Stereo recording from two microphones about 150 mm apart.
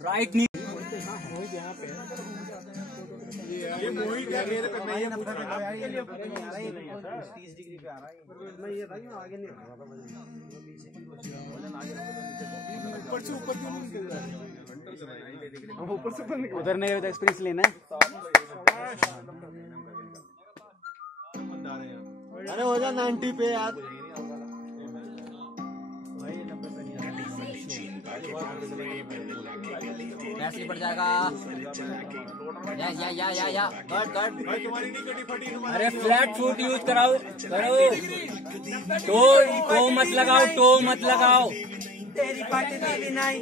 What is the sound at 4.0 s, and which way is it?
A man's voice, 35° left (ahead or behind).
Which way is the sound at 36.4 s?
55° right (ahead or behind).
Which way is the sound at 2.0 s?
80° right.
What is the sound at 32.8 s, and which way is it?
Speech, 35° left (ahead or behind).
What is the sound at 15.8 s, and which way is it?
Speech, 10° right (ahead or behind).